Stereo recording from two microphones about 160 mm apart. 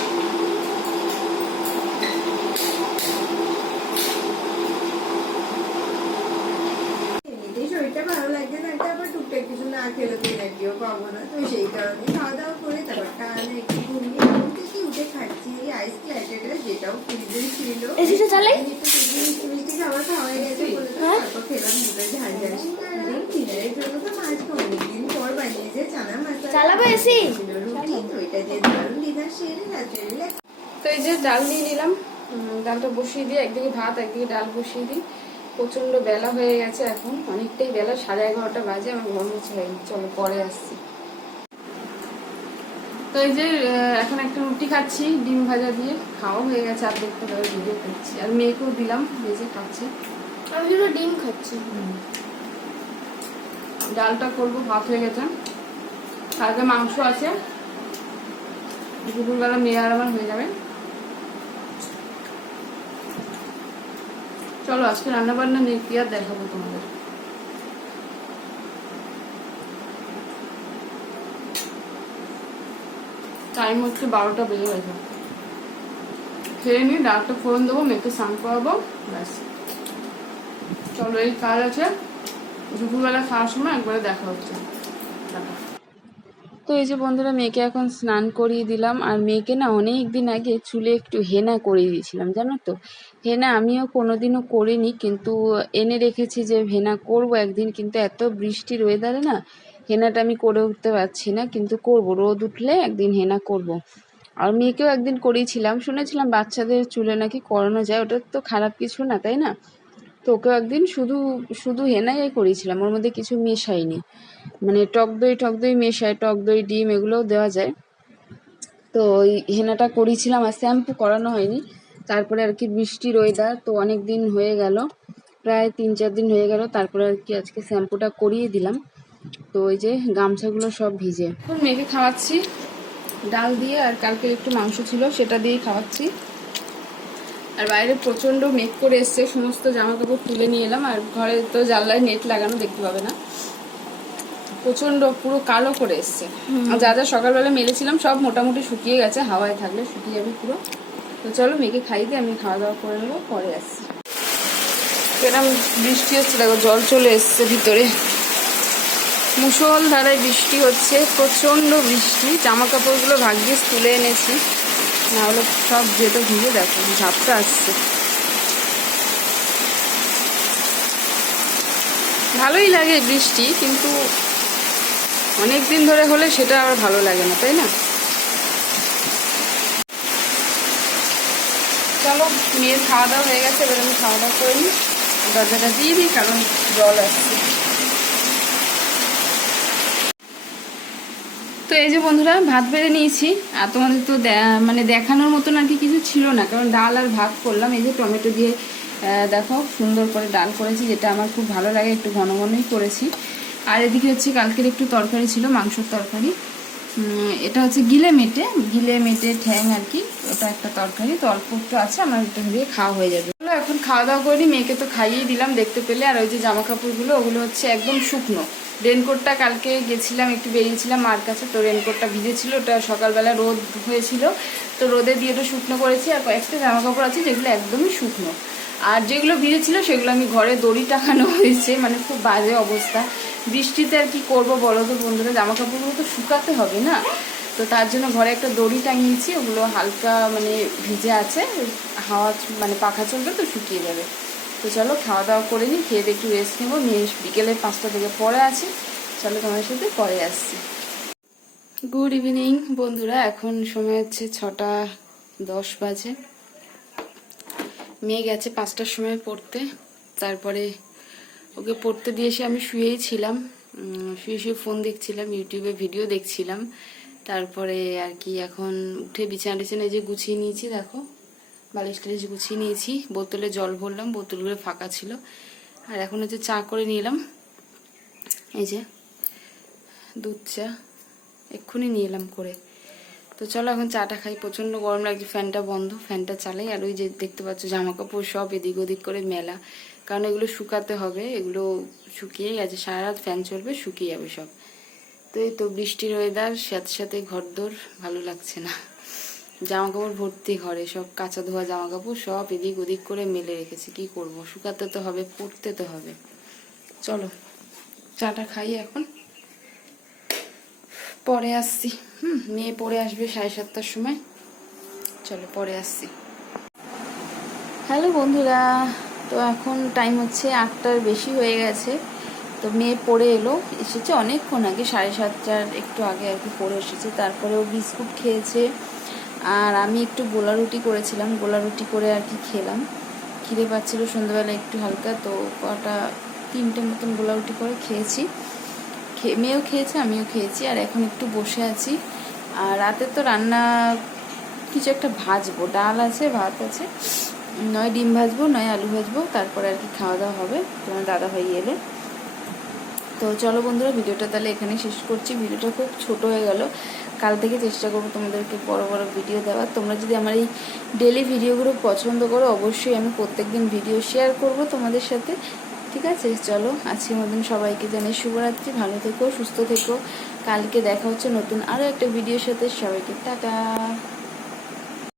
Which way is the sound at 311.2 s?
Centre (ahead or behind).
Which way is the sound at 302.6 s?
5° left (ahead or behind).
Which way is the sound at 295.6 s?
5° left (ahead or behind).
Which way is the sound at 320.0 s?
Centre (ahead or behind).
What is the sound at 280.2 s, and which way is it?
Speech, 5° left (ahead or behind).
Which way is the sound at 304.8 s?
Centre (ahead or behind).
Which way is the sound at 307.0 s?
Centre (ahead or behind).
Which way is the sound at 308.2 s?
Centre (ahead or behind).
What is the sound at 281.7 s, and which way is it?
Speech, 10° left (ahead or behind).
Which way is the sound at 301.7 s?
30° left (ahead or behind).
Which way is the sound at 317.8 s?
Centre (ahead or behind).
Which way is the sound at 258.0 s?
5° left (ahead or behind).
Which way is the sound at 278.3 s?
Centre (ahead or behind).